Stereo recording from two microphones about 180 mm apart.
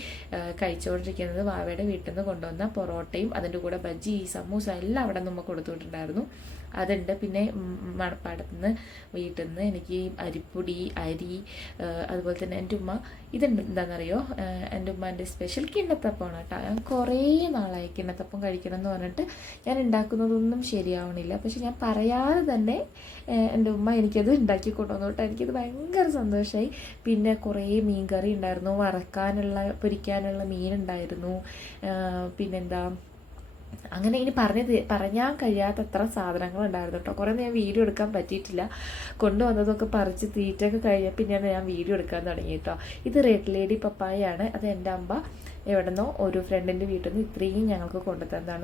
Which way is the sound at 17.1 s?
20° left (ahead or behind).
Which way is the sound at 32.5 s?
10° left (ahead or behind).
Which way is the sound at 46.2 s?
10° left (ahead or behind).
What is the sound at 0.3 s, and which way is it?
A woman's voice, centre (ahead or behind).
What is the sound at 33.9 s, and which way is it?
A woman's voice, 10° left (ahead or behind).